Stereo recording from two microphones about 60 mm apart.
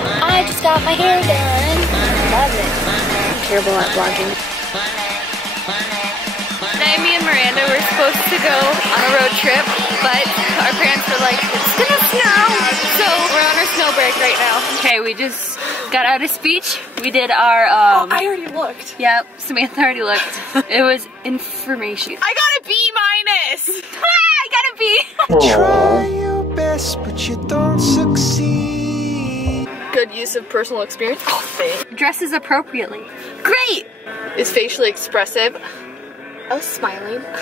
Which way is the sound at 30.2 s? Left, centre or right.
Right.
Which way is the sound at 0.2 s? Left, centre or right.
Centre.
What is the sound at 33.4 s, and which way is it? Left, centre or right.
Music, centre.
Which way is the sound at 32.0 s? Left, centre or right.
Centre.